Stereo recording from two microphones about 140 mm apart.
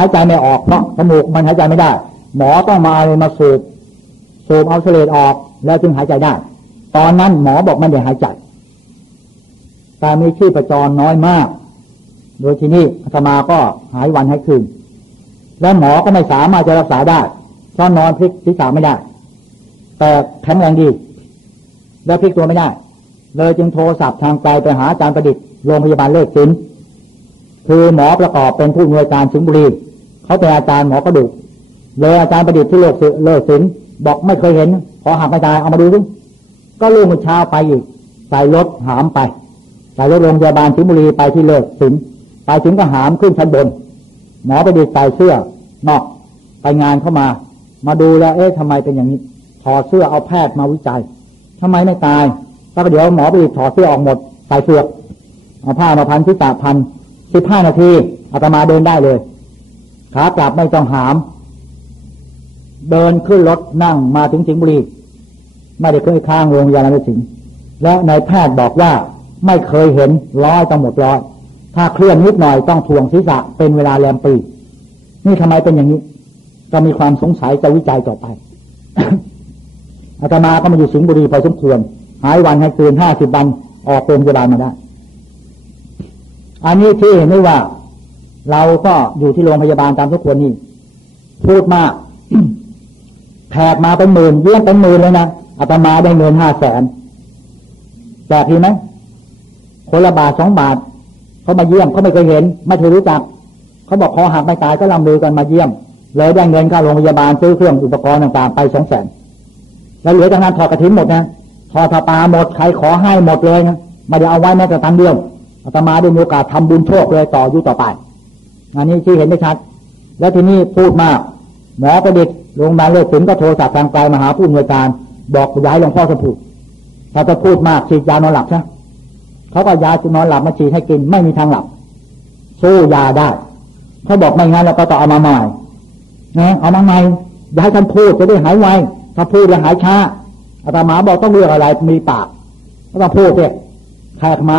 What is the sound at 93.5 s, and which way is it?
A man's voice, 40° left (ahead or behind).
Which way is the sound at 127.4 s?
30° left (ahead or behind).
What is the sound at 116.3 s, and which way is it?
A man's voice, 35° left (ahead or behind).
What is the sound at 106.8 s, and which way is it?
A man's voice, 30° left (ahead or behind).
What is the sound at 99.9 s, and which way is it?
A man's voice, 35° left (ahead or behind).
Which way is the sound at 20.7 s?
40° left (ahead or behind).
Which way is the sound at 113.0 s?
40° left (ahead or behind).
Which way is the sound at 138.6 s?
40° left (ahead or behind).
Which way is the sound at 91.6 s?
40° left (ahead or behind).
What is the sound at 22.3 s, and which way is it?
A man's voice, 30° left (ahead or behind).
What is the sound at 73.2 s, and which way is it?
A man's voice, 35° left (ahead or behind).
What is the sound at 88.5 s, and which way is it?
A man's voice, 35° left (ahead or behind).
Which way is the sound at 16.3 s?
40° left (ahead or behind).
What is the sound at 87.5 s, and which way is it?
Speech, 45° left (ahead or behind).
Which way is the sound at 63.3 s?
30° left (ahead or behind).